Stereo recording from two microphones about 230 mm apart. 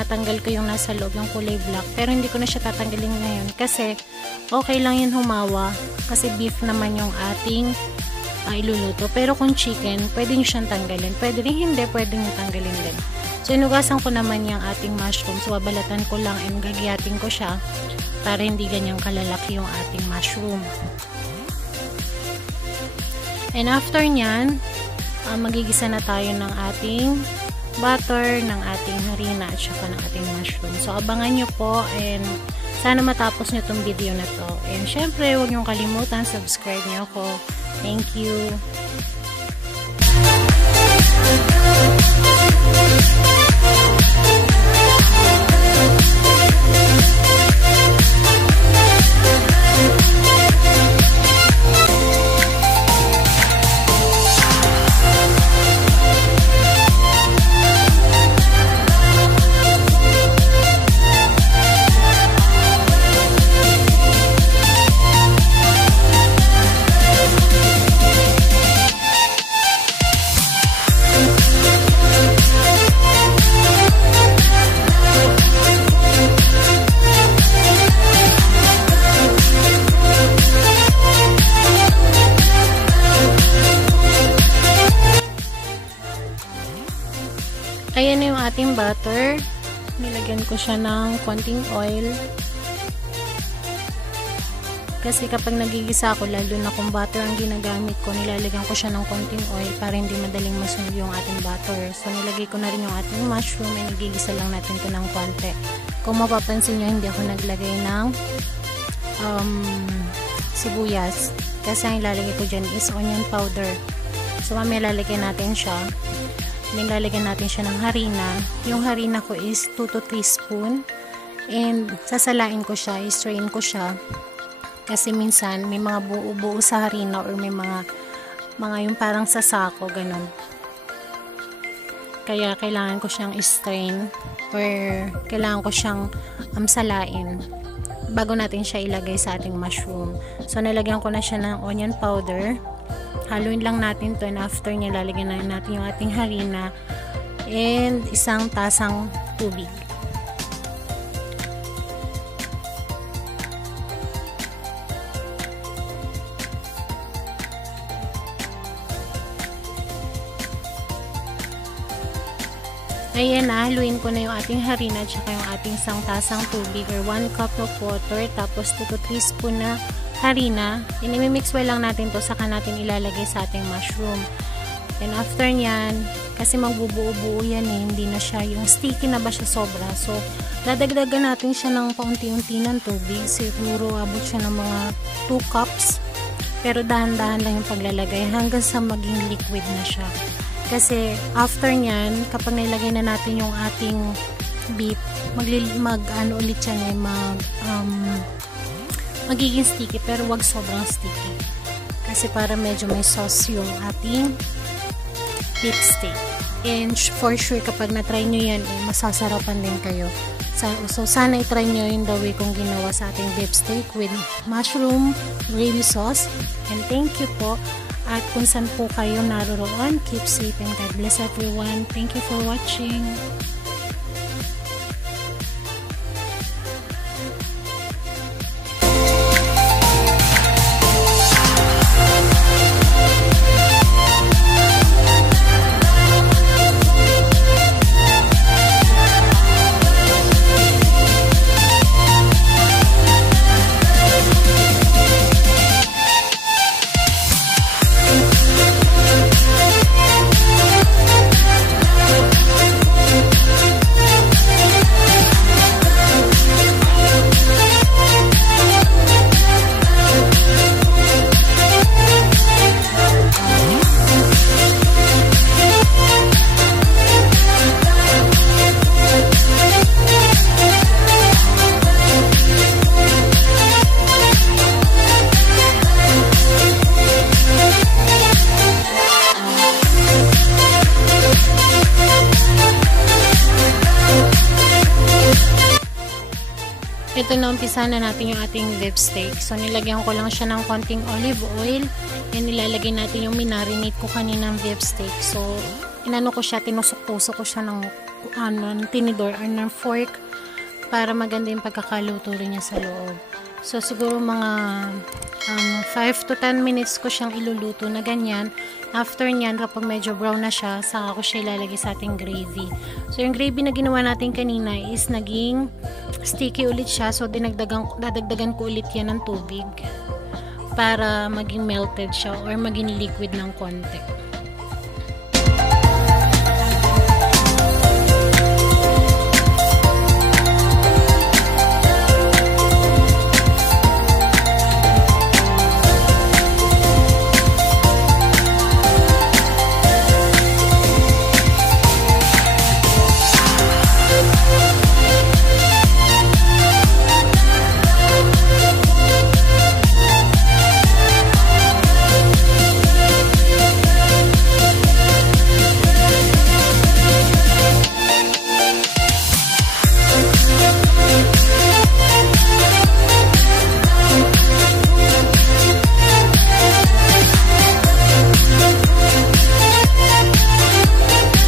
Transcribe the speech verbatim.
Tatanggal ko yung nasa loob, yung kulay black. Pero hindi ko na siya tatanggalin ngayon kasi okay lang yun humawa. Kasi beef naman yung ating uh, iluluto. Pero kung chicken, pwede nyo siyang tanggalin. Pwede rin hindi, pwede nyo tanggalin din. So, inugasan ko naman yung ating mushrooms. Wabalatan ko lang and gagiyatin ko siya para hindi ganyang kalalaki yung ating mushroom. And after nyan, uh, magigisa na tayo ng ating butter, ng ating harina at saka ng ating mushroom. So, abangan nyo po and sana matapos nyo itong video na to. And syempre, huwag nyo kalimutan, subscribe nyo ako. Thank you! Ayan na yung ating butter. Nilagyan ko siya ng konting oil. Kasi kapag nagigisa ako, lalo na kung butter ang ginagamit ko, nilalagyan ko siya ng konting oil para hindi madaling masunog yung ating butter. So, nilagay ko na rin yung ating mushroom ay nagigisa lang natin ito ng konti. Kung mapapansin nyo, hindi ako naglagay ng um, sibuyas. Kasi ang ilalagay ko dyan is onion powder. So, mamaya lalagyan natin siya. Nilalagyan natin siya ng harina. Yung harina ko is two to three spoon. And sasalain ko siya, i-strain ko siya. Kasi minsan may mga buo-buo sa harina or may mga mga yung parang sasako, ganun. Kaya kailangan ko siyang i-strain or kailangan ko siyang um, salain bago natin siya ilagay sa ating mushroom. So, nilagyan ko na siya ng onion powder. Haluin lang natin to and after niya lalagyan na natin yung ating harina and isang tasang tubig. Ayan na, haluin ko na yung ating harina at saka yung ating isang tasang tubig or one cup of water tapos two to three spoon na harina. Inimimix well lang natin to, saka natin ilalagay sa ating mushroom. And after nyan, kasi magbubuo-buo yan eh, hindi na siya, yung sticky na ba siya sobra. So, dadagdagan natin siya ng paunti-unti ng tubig. Siguro abot siya ng mga two cups. Pero dahan-dahan lang yung paglalagay hanggang sa maging liquid na siya. Kasi after nyan, kapag nilagay na natin yung ating beef, mag, mag ano ulit yan eh, mag, um, magiging sticky, pero wag sobrang sticky. Kasi para medyo may sauce yung ating beef steak. And for sure, kapag na-try nyo yan, eh, masasarapan din kayo. So, sana i-try nyo yung the way kong ginawa sa ating beef steak with mushroom gravy sauce. And thank you po. At kung saan po kayo naroon, keep safe and God bless everyone. Thank you for watching. Ito na, umpisa na natin yung ating beef steak. So, nilagyan ko lang siya ng konting olive oil. Yan, nilalagay natin yung minarinate ko kaninang beef steak. So, inano ko siya, tinusok-tusok ko siya ng, ano, ng tinidor or ng fork para maganda yung pagkakaluto rin niya sa loob. So, siguro mga um, five to ten minutes ko siyang iluluto na ganyan. After nyan, kapag medyo brown na siya, saka ko siya ilalagay sa ating gravy. So, yung gravy na ginawa natin kanina is naging sticky ulit siya. So, dinagdagan, dadagdagan ko ulit yan ng tubig para maging melted siya or maging liquid ng konti.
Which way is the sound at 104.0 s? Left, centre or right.
Centre.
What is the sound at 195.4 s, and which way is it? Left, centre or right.
A woman's voice, centre.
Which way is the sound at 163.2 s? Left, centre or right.
Centre.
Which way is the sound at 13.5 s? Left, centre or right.
Centre.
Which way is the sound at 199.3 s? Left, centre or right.
Centre.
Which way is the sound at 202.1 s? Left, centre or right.
Centre.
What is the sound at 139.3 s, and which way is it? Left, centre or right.
A woman's voice, centre.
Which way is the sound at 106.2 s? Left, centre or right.
Centre.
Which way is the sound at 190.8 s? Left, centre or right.
Centre.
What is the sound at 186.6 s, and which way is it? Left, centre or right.
A woman's voice, centre.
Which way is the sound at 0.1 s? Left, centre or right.
Centre.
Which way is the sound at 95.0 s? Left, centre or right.
Centre.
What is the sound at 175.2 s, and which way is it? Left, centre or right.
Speech, centre.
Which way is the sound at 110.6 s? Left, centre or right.
Centre.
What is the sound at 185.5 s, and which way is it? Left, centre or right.
Speech, centre.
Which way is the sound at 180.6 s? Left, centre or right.
Centre.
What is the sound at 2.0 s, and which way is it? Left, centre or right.
Speech, centre.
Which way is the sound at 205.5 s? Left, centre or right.
Centre.